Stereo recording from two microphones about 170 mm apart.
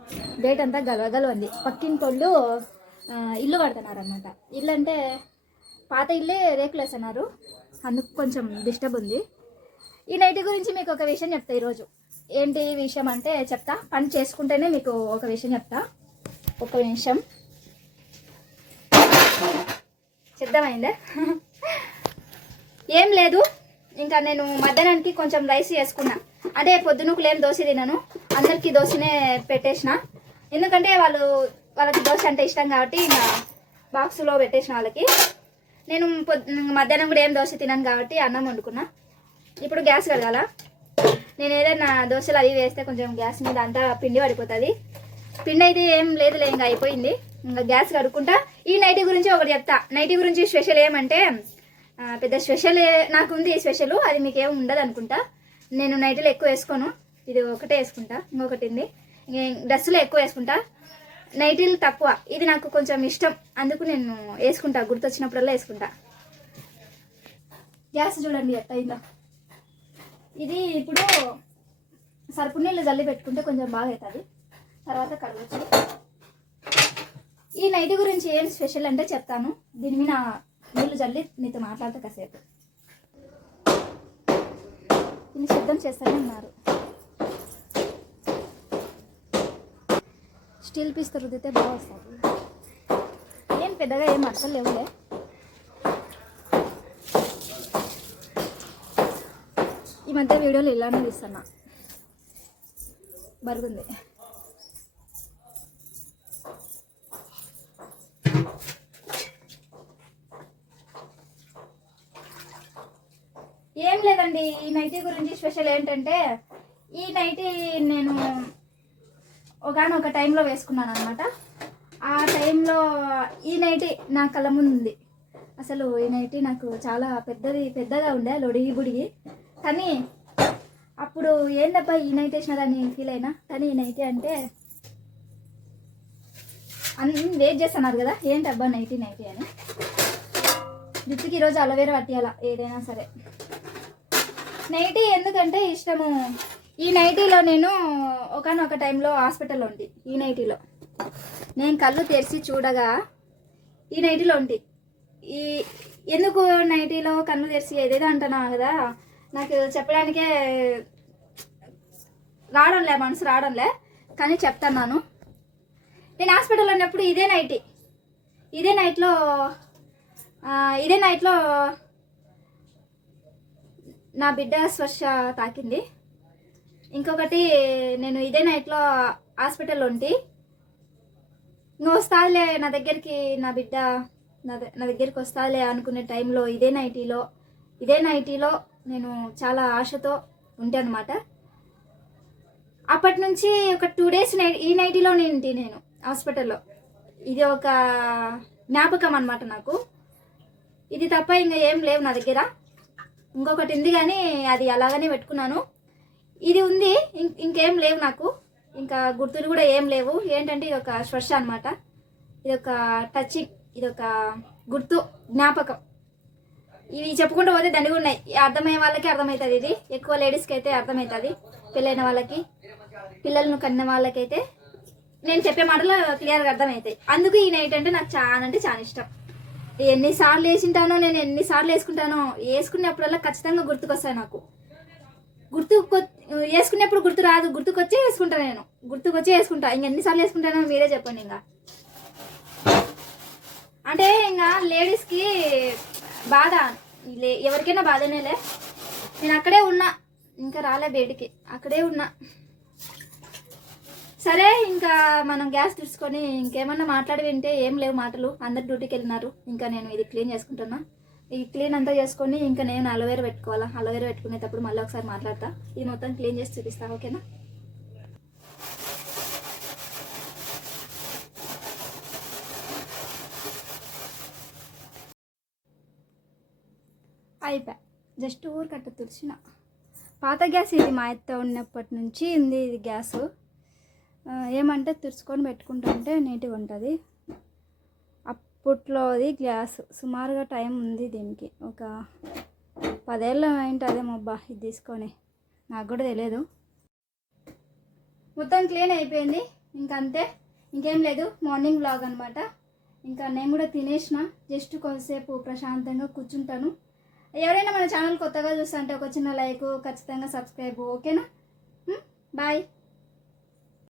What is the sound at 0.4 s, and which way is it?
A woman's voice, 20° left (ahead or behind).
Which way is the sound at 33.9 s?
10° left (ahead or behind).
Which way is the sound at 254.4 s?
10° left (ahead or behind).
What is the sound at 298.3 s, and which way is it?
A woman's voice, 15° left (ahead or behind).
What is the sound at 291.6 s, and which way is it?
A woman's voice, 5° left (ahead or behind).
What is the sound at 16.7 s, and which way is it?
A woman's voice, 20° left (ahead or behind).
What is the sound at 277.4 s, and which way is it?
A woman's voice, 10° right (ahead or behind).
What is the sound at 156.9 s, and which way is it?
A child's voice, 15° left (ahead or behind).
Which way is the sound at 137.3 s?
25° left (ahead or behind).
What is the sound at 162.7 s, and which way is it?
A child's voice, 10° left (ahead or behind).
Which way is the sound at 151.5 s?
30° left (ahead or behind).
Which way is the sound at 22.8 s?
20° left (ahead or behind).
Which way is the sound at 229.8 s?
15° left (ahead or behind).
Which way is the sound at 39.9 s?
15° left (ahead or behind).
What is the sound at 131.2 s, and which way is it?
A woman's voice, 15° left (ahead or behind).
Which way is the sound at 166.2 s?
10° left (ahead or behind).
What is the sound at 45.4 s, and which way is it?
A woman's voice, 20° left (ahead or behind).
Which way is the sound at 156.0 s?
10° left (ahead or behind).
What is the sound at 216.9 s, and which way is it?
A woman's voice, 10° left (ahead or behind).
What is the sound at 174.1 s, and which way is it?
A child's voice, 10° left (ahead or behind).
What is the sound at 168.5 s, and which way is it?
A child's voice, 5° left (ahead or behind).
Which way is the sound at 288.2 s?
Centre (ahead or behind).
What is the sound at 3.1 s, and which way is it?
A woman's voice, 35° left (ahead or behind).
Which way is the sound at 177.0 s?
10° left (ahead or behind).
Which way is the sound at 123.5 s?
20° left (ahead or behind).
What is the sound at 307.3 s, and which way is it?
A woman's voice, 15° left (ahead or behind).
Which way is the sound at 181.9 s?
10° left (ahead or behind).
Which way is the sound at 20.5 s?
10° left (ahead or behind).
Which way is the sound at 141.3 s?
15° left (ahead or behind).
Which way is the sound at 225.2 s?
10° left (ahead or behind).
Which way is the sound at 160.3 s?
15° left (ahead or behind).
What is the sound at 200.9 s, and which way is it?
A woman's voice, 10° left (ahead or behind).